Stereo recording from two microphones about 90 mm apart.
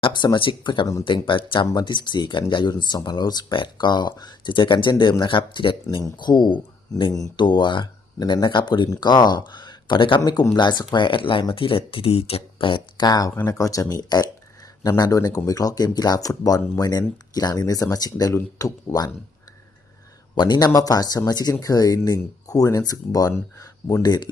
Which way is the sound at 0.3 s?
65° left (ahead or behind).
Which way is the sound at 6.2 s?
55° left (ahead or behind).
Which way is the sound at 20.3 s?
55° left (ahead or behind).